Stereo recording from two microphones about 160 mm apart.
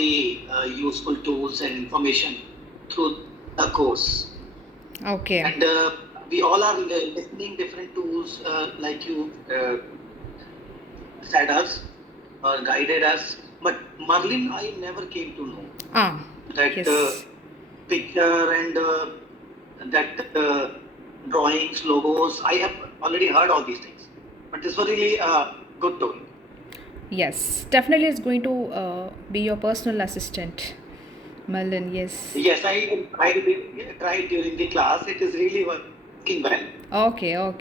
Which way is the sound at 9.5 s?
35° right (ahead or behind).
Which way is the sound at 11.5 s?
10° right (ahead or behind).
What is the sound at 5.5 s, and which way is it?
A man's voice, 35° right (ahead or behind).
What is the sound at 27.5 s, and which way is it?
Speech, 20° right (ahead or behind).